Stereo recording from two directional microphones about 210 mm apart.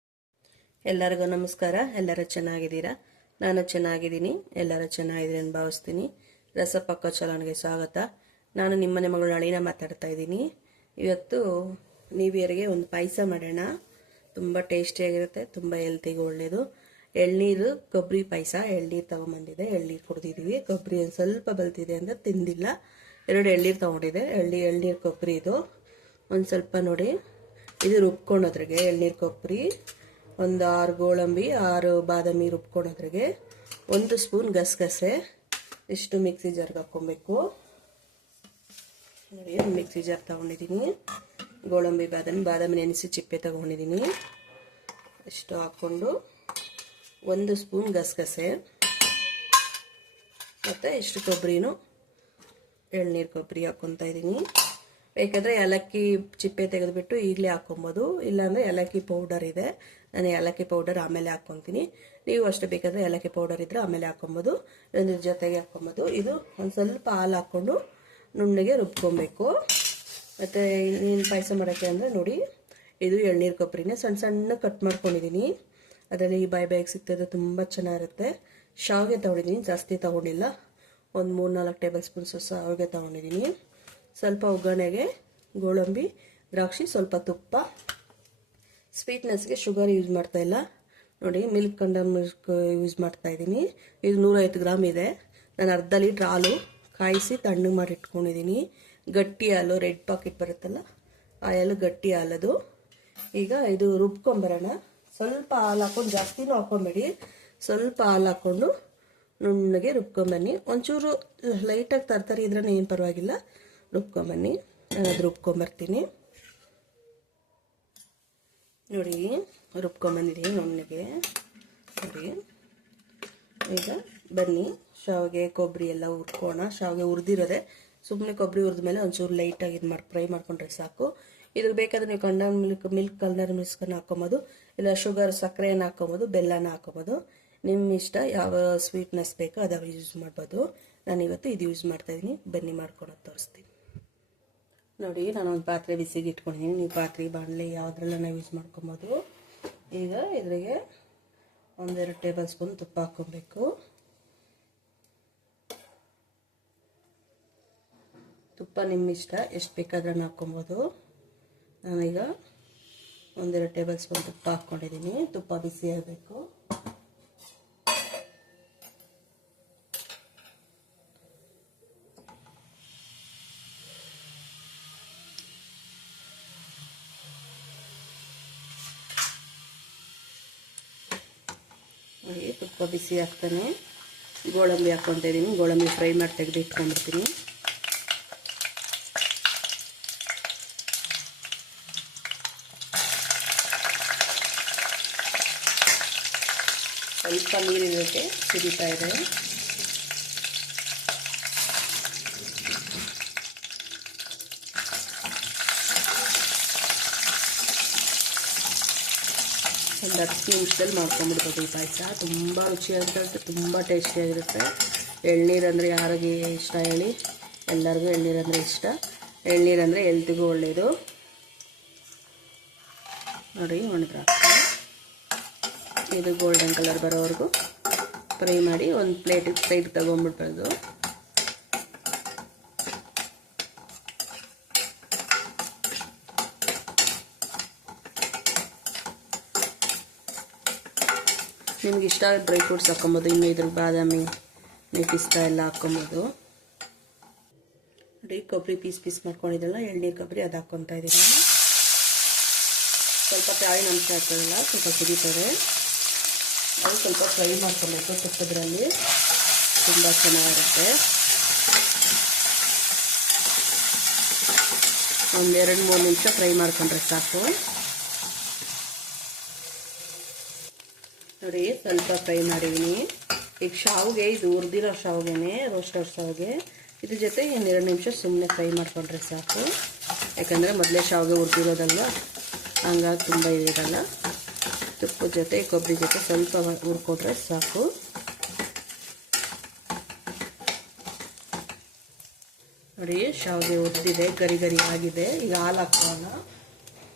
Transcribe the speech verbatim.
ಎಲ್ಲರಿಗೂ ನಮಸ್ಕಾರ. ಎಲ್ಲರೂ ಚೆನ್ನಾಗಿದ್ದೀರಾ? ನಾನು ಚೆನ್ನಾಗಿದ್ದೀನಿ. ಎಲ್ಲರೂ ಚೆನ್ನಾಗಿದ್ದೀರಿ ಅಂತ ಭಾವಿಸ್ತೀನಿ. ರಸಪಕ್ಕ ಚಾನಲ್ಗೆ ಸ್ವಾಗತ. ನಾನು ನಿಮ್ಮನೆ ಮಗಳು ನಳಿನ ಮಾತಾಡ್ತಾ ಇದ್ದೀನಿ. ಇವತ್ತು ನ್ಯೂ ಇಯರ್ಗೆ ಒಂದು ಪಾಯಸ ಮಾಡೋಣ. ತುಂಬ ಟೇಸ್ಟಿಯಾಗಿರುತ್ತೆ, ತುಂಬ ಹೆಲ್ತಿಗೆ ಒಳ್ಳೆಯದು. ಎಳ್ನೀರು ಕೊಬ್ಬರಿ ಪಾಯಸ. ಎಳ್ನೀರು ತೊಗೊಂಬಂದಿದೆ, ಎಳ್ನೀರು ಕುಡ್ದಿದ್ದೀವಿ. ಕೊಬ್ಬರಿ ಒಂದು ಸ್ವಲ್ಪ ಬಲ್ತಿದೆ ಅಂದರೆ ತಿಂದಿಲ್ಲ. ಎರಡು ಎಳ್ನೀರು ತೊಗೊಂಡಿದೆ. ಎಳ್ಳಿ ಎಳ್ನೀರು ಕೊಬ್ಬರಿ ಇದು ಒಂದು ಸ್ವಲ್ಪ ನೋಡಿ, ಇದು ರುಬ್ಕೊಂಡೋದ್ರಿಗೆ ಎಳ್ನೀರು ಕೊಬ್ಬರಿ ಒಂದು ಆರು ಗೋಡಂಬಿ, ಆರು ಬಾದಾಮಿ ರುಬ್ಕೊಳೋದ್ರಿಗೆ ಒಂದು ಸ್ಪೂನ್ ಗಸಗಸೆ ಇಷ್ಟು ಮಿಕ್ಸಿ ಜಾರ್ಗೆ ಹಾಕ್ಕೊಬೇಕು. ನೋಡಿ, ಮಿಕ್ಸಿ ಜಾರ್ ತೊಗೊಂಡಿದ್ದೀನಿ. ಗೋಡಂಬಿ ಬಾದಾಮಿ ಬಾದಾಮಿ ನೆನೆಸಿ ಚಿಪ್ಪೆ ತೊಗೊಂಡಿದ್ದೀನಿ. ಇಷ್ಟು ಹಾಕ್ಕೊಂಡು ಒಂದು ಸ್ಪೂನ್ ಗಸಗಸೆ ಮತ್ತು ಇಷ್ಟು ಕೊಬ್ಬರಿನೂ ಎಳ್ನೀರು ಕೊಬ್ಬರಿ ಹಾಕ್ಕೊತಾ ಇದ್ದೀನಿ. ಬೇಕಾದರೆ ಏಲಕ್ಕಿ ಚಿಪ್ಪೆ ತೆಗೆದುಬಿಟ್ಟು ಈಗಲೇ ಹಾಕ್ಕೊಬೋದು, ಇಲ್ಲಾಂದರೆ ಏಲಕ್ಕಿ ಪೌಡರ್ ಇದೆ. ನಾನು ಏಲಕ್ಕಿ ಪೌಡರ್ ಆಮೇಲೆ ಹಾಕ್ಕೊತೀನಿ. ನೀವು ಅಷ್ಟೇ ಬೇಕಾದರೆ ಏಲಕ್ಕಿ ಪೌಡರ್ ಇದ್ದರೆ ಆಮೇಲೆ ಹಾಕ್ಕೊಬೋದು, ಇದ್ರ ಜೊತೆಗೆ ಹಾಕ್ಕೊಬೋದು. ಇದು ಒಂದು ಸ್ವಲ್ಪ ಹಾಲು ಹಾಕ್ಕೊಂಡು ನುಣ್ಣಗೆ ರುಬ್ಕೊಬೇಕು. ಮತ್ತು ಇನ್ನೇನು ಪಾಯಸ ಮಾಡೋಕ್ಕೆ ಅಂದರೆ ನೋಡಿ, ಇದು ಎಳ್ನೀರು ಕೊಬ್ಬರಿನೇ ಸಣ್ಣ ಸಣ್ಣ ಕಟ್ ಮಾಡ್ಕೊಂಡಿದ್ದೀನಿ. ಅದರಲ್ಲಿ ಈ ಬಾಯಿ ಬಾಯಿಗೆ ಸಿಗ್ತದೆ, ತುಂಬ ಚೆನ್ನಾಗಿರುತ್ತೆ. ಶಾವಿಗೆ ತೊಗೊಂಡಿದ್ದೀನಿ, ಜಾಸ್ತಿ ತೊಗೊಂಡಿಲ್ಲ. ಒಂದು ಮೂರು ನಾಲ್ಕು ಟೇಬಲ್ ಸ್ಪೂನ್ಸ್ ಶಾವಿಗೆ ತೊಗೊಂಡಿದ್ದೀನಿ. ಸ್ವಲ್ಪ ಒಗ್ಗರಣೆಗೆ ಗೋಡಂಬಿ, ದ್ರಾಕ್ಷಿ, ಸ್ವಲ್ಪ ತುಪ್ಪ. ಸ್ವೀಟ್ನೆಸ್ಗೆ ಶುಗರ್ ಯೂಸ್ ಮಾಡ್ತಾಯಿಲ್ಲ. ನೋಡಿ, ಮಿಲ್ಕ್ ಕಂಡಮ್ ಮಿಲ್ಕ್ ಯೂಸ್ ಮಾಡ್ತಾಯಿದ್ದೀನಿ. ಇದು ನೂರೈವತ್ತು ಗ್ರಾಮ್ ಇದೆ. ನಾನು ಅರ್ಧ ಲೀಟ್ರ್ ಹಾಲು ಕಾಯಿಸಿ ತಣ್ಣಗೆ ಮಾಡಿ ಇಟ್ಕೊಂಡಿದ್ದೀನಿ. ಗಟ್ಟಿ ಹಾಲು, ರೆಡ್ ಪಾಕೆಟ್ ಬರುತ್ತಲ್ಲ ಆ ಹಾಲು, ಗಟ್ಟಿ ಹಾಲದು. ಈಗ ಇದು ರುಬ್ಕೊಂಬರೋಣ. ಸ್ವಲ್ಪ ಹಾಲು ಹಾಕ್ಕೊಂಡು, ಜಾಸ್ತಿನೂ ಹಾಕ್ಕೊಂಬೇಡಿ, ಸ್ವಲ್ಪ ಹಾಲು ಹಾಕ್ಕೊಂಡು ನುಣ್ಣಗೆ ರುಬ್ಕೊಂಬನ್ನಿ. ಒಂಚೂರು ಲೈಟಾಗಿ ತರ್ತಾರೆ ಇದ್ರೆ ಏನು ಪರವಾಗಿಲ್ಲ, ರುಬ್ಕೊಂಬನ್ನಿ. ನಾನು ಅದು ರುಬ್ಕೊಂಬರ್ತೀನಿ. ನೋಡಿ, ರುಬ್ಕೊಂಬಂದಿದ್ದೀನಿ ನುಣ್ಣಗೆ. ನೋಡಿ, ಈಗ ಬನ್ನಿ ಶಾವಿಗೆ ಕೊಬ್ಬರಿ ಎಲ್ಲ ಹುರ್ಕೋಣ. ಶಾವಿಗೆ ಹುರಿದಿರೋದೆ, ಸುಮ್ಮನೆ ಕೊಬ್ಬರಿ ಹುರಿದ ಮೇಲೆ ಒಂಚೂರು ಲೈಟಾಗಿ ಇದು ಮಾಡಿ ಫ್ರೈ ಮಾಡ್ಕೊಂಡ್ರೆ ಸಾಕು. ಇದಕ್ಕೆ ಬೇಕಾದ್ರೆ ನೀವು ಕಂಡಮ್ ಮಿಲ್ಕ್ ಮಿಲ್ಕ್ ಕಲರ್ ಮಿಲ್ಕನ್ನು ಹಾಕ್ಕೊಬೋದು, ಇಲ್ಲ ಶುಗರ್ ಸಕ್ಕರೆಯನ್ನು ಹಾಕ್ಕೊಬೋದು, ಬೆಲ್ಲನ ಹಾಕ್ಕೊಬೋದು. ನಿಮ್ಮ ಇಷ್ಟ, ಯಾವ ಸ್ವೀಟ್ನೆಸ್ ಬೇಕೋ ಅದು ಯೂಸ್ ಮಾಡ್ಬೋದು. ನಾನಿವತ್ತು ಇದು ಯೂಸ್ ಮಾಡ್ತಾಯಿದ್ದೀನಿ. ಬನ್ನಿ ಮಾಡ್ಕೊಂಡು ತೋರಿಸ್ತೀನಿ. ನೋಡಿ, ನಾನೊಂದು ಪಾತ್ರೆ ಬಿಸಿಗೆ ಇಟ್ಕೊಂಡಿದ್ದೀನಿ. ನೀವು ಪಾತ್ರೆ ಬಾಣಲೆ ಯಾವುದ್ರೆಲ್ಲ ನಾವು ಯೂಸ್ ಮಾಡ್ಕೊಬೋದು. ಈಗ ಇದ್ರಿಗೆ ಒಂದೆರಡು ಟೇಬಲ್ ಸ್ಪೂನ್ ತುಪ್ಪ ಹಾಕ್ಕೊಬೇಕು. ತುಪ್ಪ ನಿಮ್ಮ ಇಷ್ಟ, ಎಷ್ಟು ಬೇಕಾದ್ರೆ ಹಾಕ್ಕೊಬೋದು. ನಾನೀಗ ಒಂದೆರಡು ಟೇಬಲ್ ಸ್ಪೂನ್ ತುಪ್ಪ ಹಾಕ್ಕೊಂಡಿದ್ದೀನಿ. ತುಪ್ಪ ಬಿಸಿ ಆಗಬೇಕು. ನೋಡಿ, ತುಪ್ಪ ಬಿಸಿ ಹಾಕ್ತಾನೆ ಗೋಡಂಬಿ ಹಾಕ್ಕೊತಾ ಇದ್ದೀನಿ. ಗೋಡಂಬಿ ಫ್ರೈ ಮಾಡಿ ತೆಗೆದು ಇಟ್ಕೊಂಡ್ಬಿಡ್ತೀನಿ. ಸ್ವಲ್ಪ ನೀರಿರುತ್ತೆ, ಕುದೀತಾ ಇದೆ. ಒಂದು ಹತ್ತು ನಿಮಿಷದಲ್ಲಿ ಮಾಡ್ಕೊಂಡ್ಬಿಡ್ಬೋದು ಈ ಪಾಯಸ. ತುಂಬ ರುಚಿಯಾಗಿರುತ್ತೆ, ತುಂಬ ಟೇಸ್ಟಿಯಾಗಿರುತ್ತೆ. ಎಳ್ನೀರು ಅಂದರೆ ಯಾರಿಗೆ ಇಷ್ಟ ಹೇಳಿ? ಎಲ್ಲರಿಗೂ ಎಳ್ನೀರು ಅಂದರೆ ಇಷ್ಟ. ಎಳ್ನೀರು ಅಂದರೆ ಹೆಲ್ತಿಗೂ ಒಳ್ಳೆಯದು. ನೋಡಿ, ಒಣದ್ರಾಕ್ಷಿ ಇದು ಗೋಲ್ಡನ್ ಕಲರ್ ಬರೋವರೆಗೂ ಫ್ರೈ ಮಾಡಿ ಒಂದು ಪ್ಲೇಟಿಗೆ ಸೈಡ್ ತಗೊಂಡ್ಬಿಡ್ಬೋದು. ನಿಮ್ಗೆ ಇಷ್ಟ ಡ್ರೈ ಫ್ರೂಟ್ಸ್ ಹಾಕ್ಕೊಬೋದು. ಇನ್ನು ಇದ್ರ ಬಾದಾಮಿ, ಪಿಸ್ತಾ ಎಲ್ಲ ಹಾಕ್ಕೊಬೋದು. ನೋಡಿ, ಕೊಬ್ಬರಿ ಪೀಸ್ ಪೀಸ್ ಮಾಡ್ಕೊಂಡಿದ್ದಲ್ಲ ಎಳ್ನೀರು ಕೊಬ್ಬರಿ, ಅದು ಹಾಕ್ಕೊತಾ ಇದ್ದೀನಿ. ಸ್ವಲ್ಪ ಕಾಯಿನ ಅಂಶ ಹಾಕೋದಿಲ್ಲ, ಸ್ವಲ್ಪ ಕುದೀತದೆ. ಅದು ಸ್ವಲ್ಪ ಫ್ರೈ ಮಾಡ್ಕೊಬೇಕು ತುಪ್ಪದ್ರಲ್ಲಿ, ತುಂಬ ಚೆನ್ನಾಗಿರುತ್ತೆ. ಒಂದೆರಡು ಮೂರು ನಿಮಿಷ ಫ್ರೈ ಮಾಡ್ಕೊಂಡ್ರೆ ಸಾಕು. ನೋಡಿ, ಸ್ವಲ್ಪ ಫ್ರೈ ಮಾಡಿದ್ದೀನಿ. ಈಗ ಶಾವಿಗೆ, ಇದು ಹುರಿದಿರೋ ಶಾವಿಗೆನೇ, ರೋಸ್ಟರ್ ಶಾವಿಗೆ. ಇದ್ರ ಜೊತೆ ಒಂದೆರಡು ನಿಮಿಷ ಸುಮ್ಮನೆ ಫ್ರೈ ಮಾಡ್ಕೊಂಡ್ರೆ ಸಾಕು. ಯಾಕಂದರೆ ಮೊದಲೇ ಶಾವಿಗೆ ಹುರಿದಿರೋದಲ್ವ, ಹಂಗಾಗಿ ತುಂಬ ಇರೋದಲ್ಲ. ತುಪ್ಪದ ಜೊತೆ ಕೊಬ್ಬರಿ ಜೊತೆ ಸ್ವಲ್ಪ ಹುರ್ಕೊಂಡ್ರೆ ಸಾಕು. ನೋಡಿ, ಶಾವಿಗೆ ಹುರಿದಿದೆ, ಗರಿ ಗರಿ ಆಗಿದೆ. ಈಗ ಹಾಲು ಹಾಕೋಣ.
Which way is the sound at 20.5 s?
45° right (ahead or behind).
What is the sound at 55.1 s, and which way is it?
Speech, 50° right (ahead or behind).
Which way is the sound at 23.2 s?
50° right (ahead or behind).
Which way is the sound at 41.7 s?
45° right (ahead or behind).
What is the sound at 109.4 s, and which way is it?
Speech, 50° right (ahead or behind).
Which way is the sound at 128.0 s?
50° right (ahead or behind).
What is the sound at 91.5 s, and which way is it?
Speech, 50° right (ahead or behind).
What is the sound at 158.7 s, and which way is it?
Speech, 45° right (ahead or behind).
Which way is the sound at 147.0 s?
50° right (ahead or behind).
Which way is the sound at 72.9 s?
50° right (ahead or behind).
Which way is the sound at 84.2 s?
50° right (ahead or behind).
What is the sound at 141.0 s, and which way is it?
Speech, 45° right (ahead or behind).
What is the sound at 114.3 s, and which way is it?
Speech, 50° right (ahead or behind).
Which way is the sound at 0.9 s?
35° right (ahead or behind).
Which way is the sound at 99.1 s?
50° right (ahead or behind).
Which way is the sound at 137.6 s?
45° right (ahead or behind).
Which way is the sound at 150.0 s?
45° right (ahead or behind).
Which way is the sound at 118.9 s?
50° right (ahead or behind).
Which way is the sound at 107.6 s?
50° right (ahead or behind).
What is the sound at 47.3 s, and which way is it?
Speech, 50° right (ahead or behind).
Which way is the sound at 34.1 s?
50° right (ahead or behind).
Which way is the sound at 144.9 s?
15° right (ahead or behind).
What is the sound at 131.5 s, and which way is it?
Speech, 40° right (ahead or behind).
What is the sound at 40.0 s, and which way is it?
A woman's voice, 50° right (ahead or behind).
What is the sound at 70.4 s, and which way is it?
Speech, 50° right (ahead or behind).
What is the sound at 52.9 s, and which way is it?
Speech, 55° right (ahead or behind).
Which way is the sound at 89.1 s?
45° right (ahead or behind).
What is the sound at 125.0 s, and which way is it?
Speech, 45° right (ahead or behind).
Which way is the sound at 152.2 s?
45° right (ahead or behind).